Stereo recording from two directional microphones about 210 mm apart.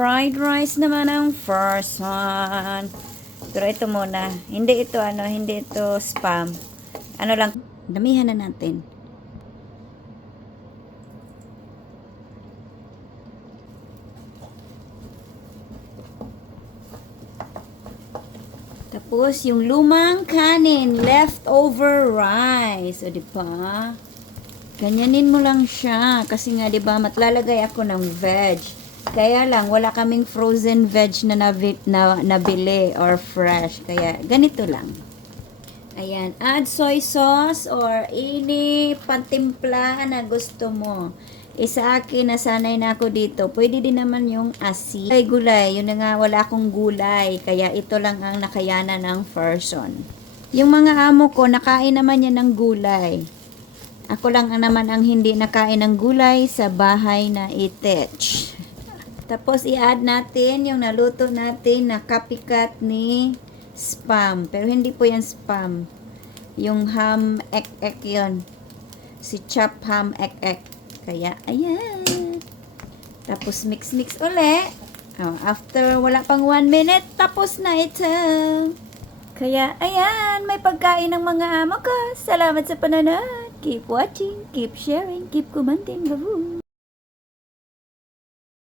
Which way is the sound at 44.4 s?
50° left (ahead or behind).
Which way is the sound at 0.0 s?
10° right (ahead or behind).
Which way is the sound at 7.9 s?
50° left (ahead or behind).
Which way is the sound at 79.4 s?
10° right (ahead or behind).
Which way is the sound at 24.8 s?
50° left (ahead or behind).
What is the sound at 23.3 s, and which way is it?
Speech, 40° left (ahead or behind).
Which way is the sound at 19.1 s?
45° left (ahead or behind).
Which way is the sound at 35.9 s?
45° left (ahead or behind).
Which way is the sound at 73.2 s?
50° left (ahead or behind).